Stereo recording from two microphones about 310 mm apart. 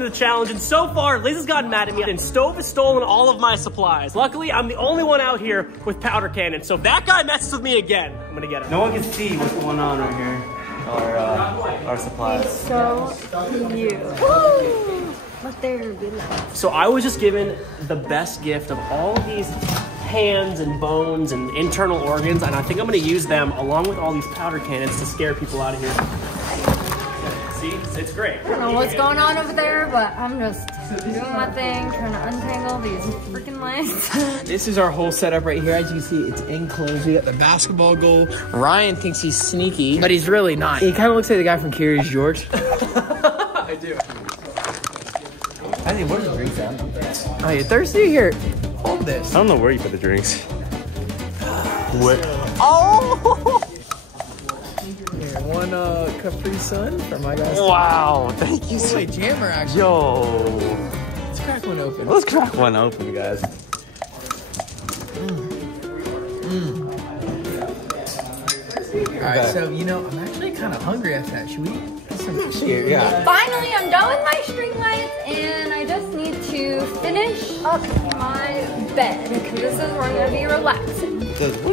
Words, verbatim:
the challenge, and so far Liz has gotten mad at me and Stove has stolen all of my supplies. Luckily, I'm the only one out here with powder cannon, so if that guy messes with me again, I'm gonna get him. No one can see what's going on right here. Our, uh, our supplies. It's so cute. But they're good now. So I was just given the best gift of all of these hands and bones and internal organs, and I think I'm gonna use them along with all these powder cannons to scare people out of here. See, it's great. I don't know what's going on over there, but I'm just doing my thing, trying to untangle these freaking legs. This is our whole setup right here. As you can see, it's enclosed. We got the basketball goal. Ryan thinks he's sneaky, but he's really not. He kind of looks like the guy from Curious George. I do. I think, what is the drink sound? Are you thirsty? Here, hold this. I don't know where you put the drinks. What? Oh! Here, one uh, Capri Sun for my guys. Wow, thank you so much. Jammer, actually. Yo. Let's crack one open. Let's crack one open, guys. Mm. Mm. All right, so, you know, I'm actually kind of hungry after that. Should we get some cheer? Yeah. Finally, I'm done with my string lights, and I just need to finish up my bed, because this is where I'm going to be relaxing.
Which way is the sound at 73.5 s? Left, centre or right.
Centre.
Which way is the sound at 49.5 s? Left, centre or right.
Left.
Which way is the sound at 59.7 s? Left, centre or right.
Centre.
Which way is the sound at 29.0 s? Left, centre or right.
Centre.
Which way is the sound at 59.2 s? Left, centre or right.
Left.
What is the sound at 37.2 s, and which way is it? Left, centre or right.
Speech, right.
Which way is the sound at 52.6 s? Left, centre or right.
Centre.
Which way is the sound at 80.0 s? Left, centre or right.
Centre.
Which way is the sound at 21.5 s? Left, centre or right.
Centre.